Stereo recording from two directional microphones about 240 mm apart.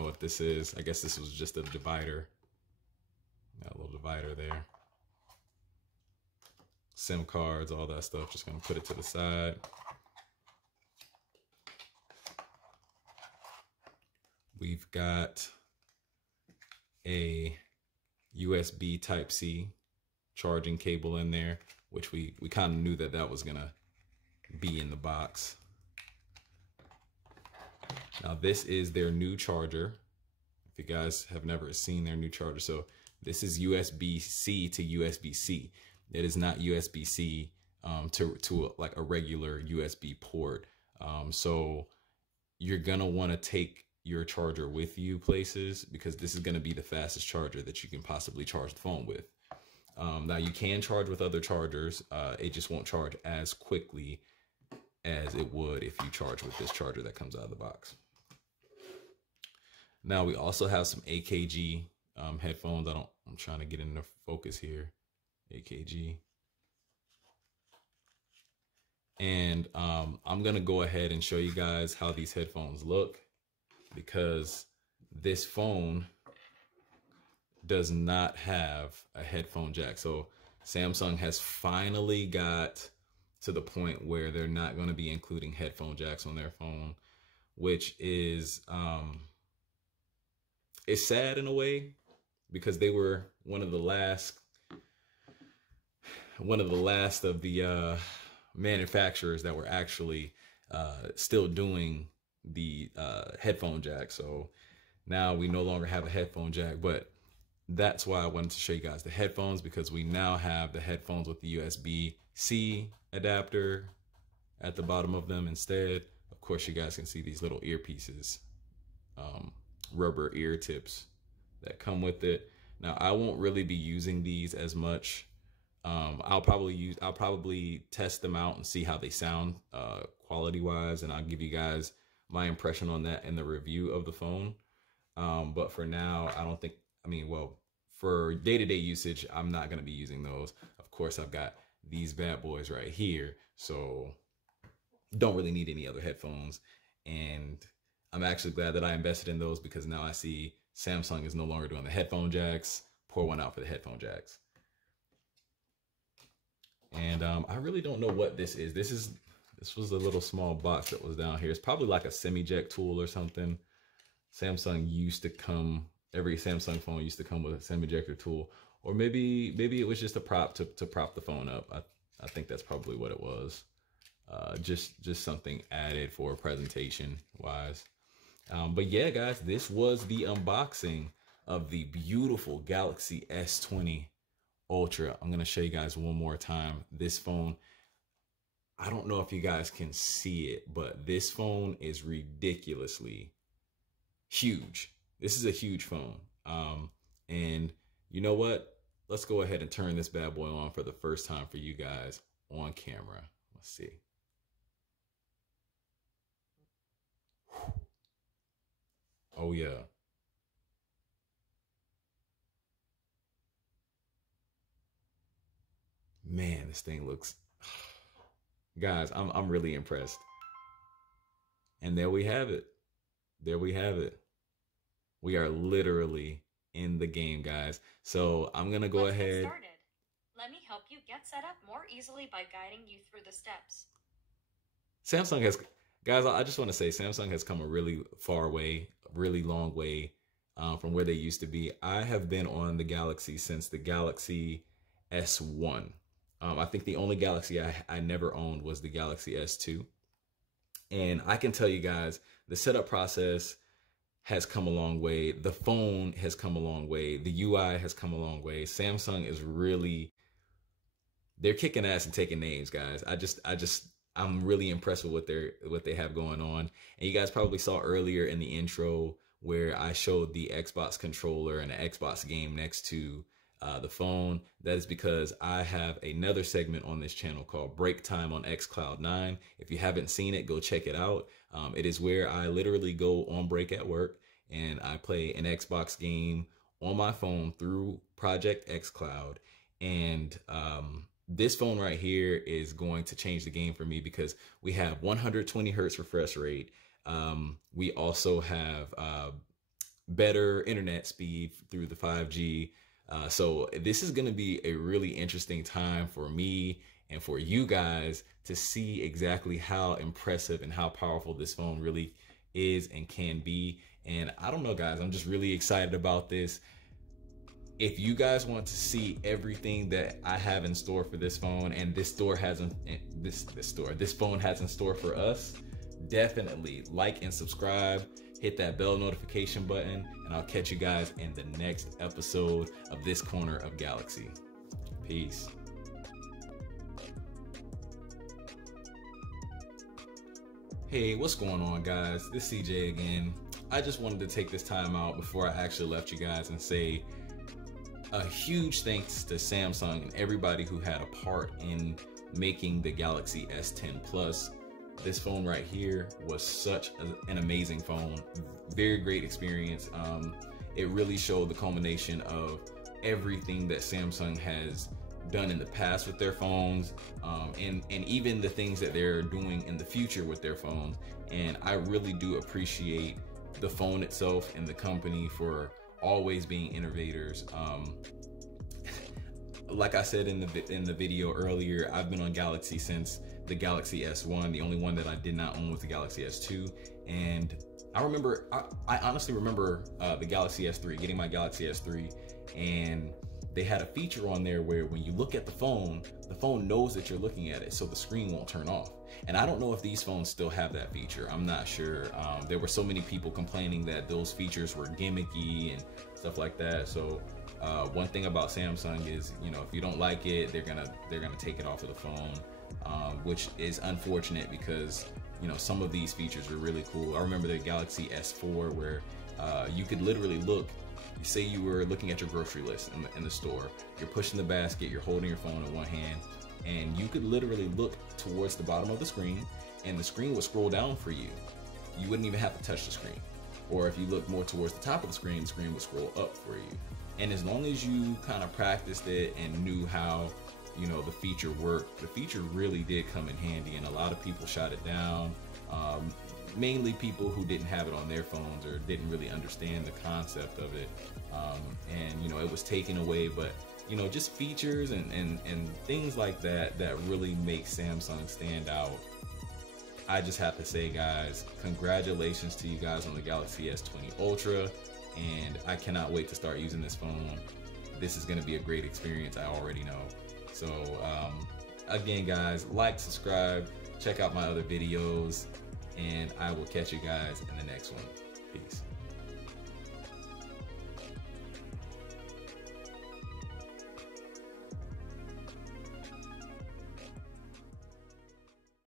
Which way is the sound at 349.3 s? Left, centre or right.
Right.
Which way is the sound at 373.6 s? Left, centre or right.
Right.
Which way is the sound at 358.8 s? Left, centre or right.
Right.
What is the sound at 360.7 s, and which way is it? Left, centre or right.
Speech, right.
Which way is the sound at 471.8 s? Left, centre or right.
Right.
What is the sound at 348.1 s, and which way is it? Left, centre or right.
Speech, right.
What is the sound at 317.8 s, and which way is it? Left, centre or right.
Speech, right.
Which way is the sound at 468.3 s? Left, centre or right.
Right.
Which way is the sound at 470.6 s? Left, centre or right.
Right.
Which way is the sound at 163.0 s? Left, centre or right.
Right.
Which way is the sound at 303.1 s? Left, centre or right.
Right.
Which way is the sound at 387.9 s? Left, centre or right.
Right.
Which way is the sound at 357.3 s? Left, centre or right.
Right.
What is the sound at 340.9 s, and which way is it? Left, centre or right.
Speech, right.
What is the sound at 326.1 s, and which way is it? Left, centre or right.
Speech, right.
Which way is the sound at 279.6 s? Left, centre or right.
Right.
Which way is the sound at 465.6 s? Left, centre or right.
Right.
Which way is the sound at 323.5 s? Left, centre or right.
Right.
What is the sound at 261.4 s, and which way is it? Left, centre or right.
Speech, right.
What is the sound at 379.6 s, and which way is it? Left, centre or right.
Speech, right.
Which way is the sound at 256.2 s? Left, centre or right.
Right.